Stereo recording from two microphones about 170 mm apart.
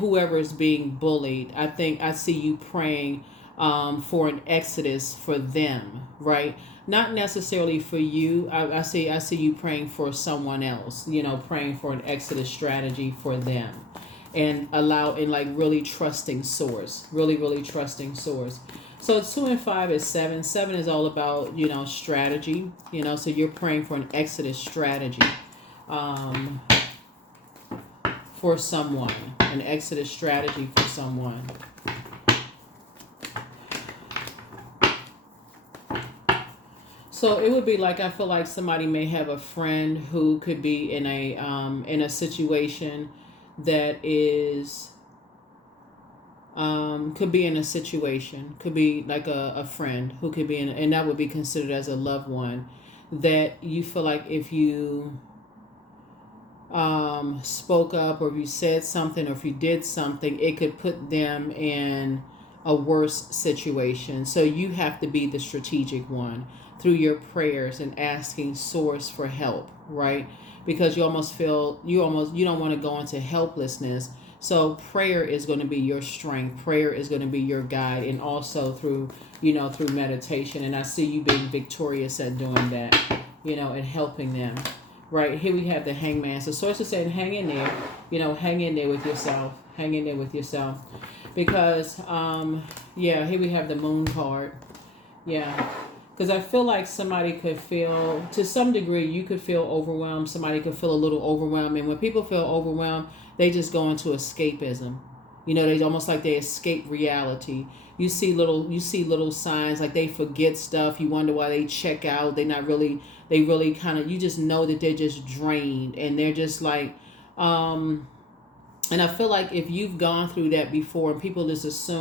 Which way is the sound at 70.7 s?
40° left (ahead or behind).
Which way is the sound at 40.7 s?
40° left (ahead or behind).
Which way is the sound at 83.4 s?
40° left (ahead or behind).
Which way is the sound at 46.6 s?
45° left (ahead or behind).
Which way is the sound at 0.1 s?
40° left (ahead or behind).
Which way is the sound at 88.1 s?
40° left (ahead or behind).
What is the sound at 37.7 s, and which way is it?
Speech, 40° left (ahead or behind).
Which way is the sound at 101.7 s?
40° left (ahead or behind).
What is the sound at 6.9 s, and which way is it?
Speech, 40° left (ahead or behind).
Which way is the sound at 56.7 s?
45° left (ahead or behind).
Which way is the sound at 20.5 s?
40° left (ahead or behind).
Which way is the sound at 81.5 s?
45° left (ahead or behind).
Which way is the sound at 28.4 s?
35° left (ahead or behind).